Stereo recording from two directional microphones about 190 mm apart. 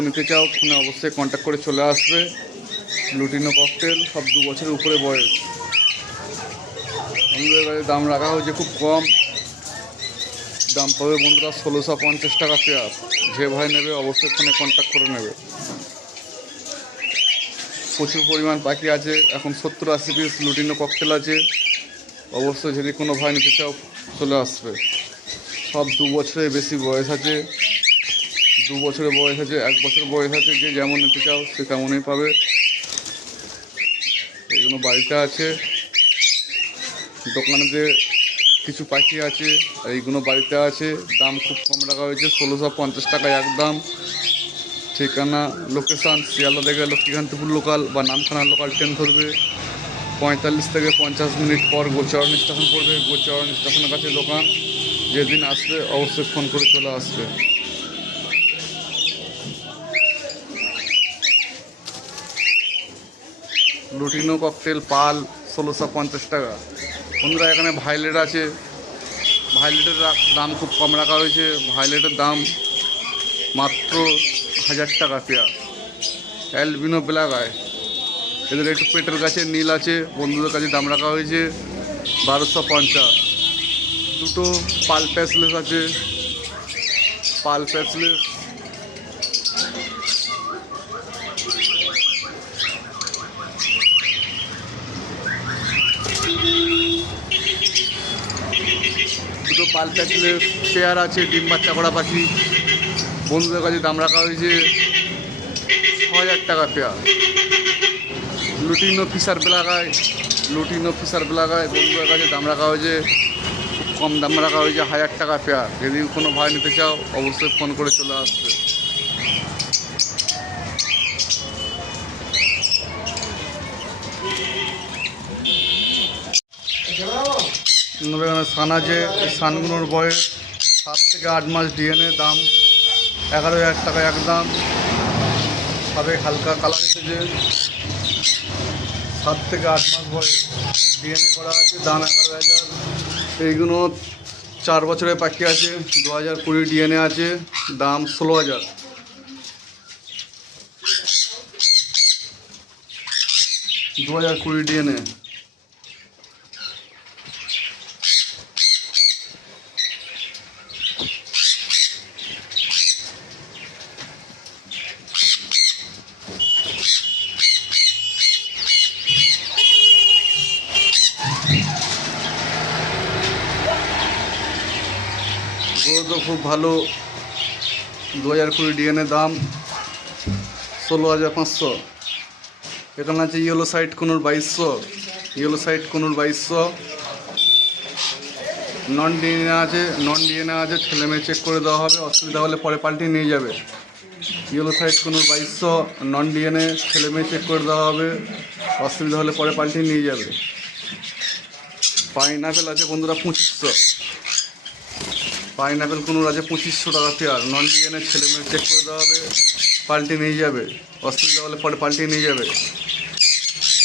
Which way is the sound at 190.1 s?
Centre (ahead or behind).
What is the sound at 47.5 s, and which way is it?
A man's voice, 5° right (ahead or behind).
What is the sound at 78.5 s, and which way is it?
Speech, 5° right (ahead or behind).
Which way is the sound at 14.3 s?
5° right (ahead or behind).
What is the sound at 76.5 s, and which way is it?
Speech, centre (ahead or behind).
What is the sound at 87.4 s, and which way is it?
Speech, 15° left (ahead or behind).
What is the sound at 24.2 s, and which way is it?
Speech, centre (ahead or behind).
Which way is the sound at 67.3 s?
Centre (ahead or behind).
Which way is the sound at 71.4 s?
5° left (ahead or behind).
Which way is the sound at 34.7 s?
5° right (ahead or behind).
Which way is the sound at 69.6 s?
5° left (ahead or behind).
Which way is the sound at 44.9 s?
Centre (ahead or behind).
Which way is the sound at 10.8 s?
Centre (ahead or behind).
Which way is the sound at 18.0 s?
Centre (ahead or behind).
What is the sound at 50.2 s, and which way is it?
A man's voice, centre (ahead or behind).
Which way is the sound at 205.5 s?
10° left (ahead or behind).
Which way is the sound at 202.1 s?
Centre (ahead or behind).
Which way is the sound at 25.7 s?
Centre (ahead or behind).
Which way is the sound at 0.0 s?
Centre (ahead or behind).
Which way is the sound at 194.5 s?
5° left (ahead or behind).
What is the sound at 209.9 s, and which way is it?
Speech, 5° left (ahead or behind).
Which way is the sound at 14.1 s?
25° right (ahead or behind).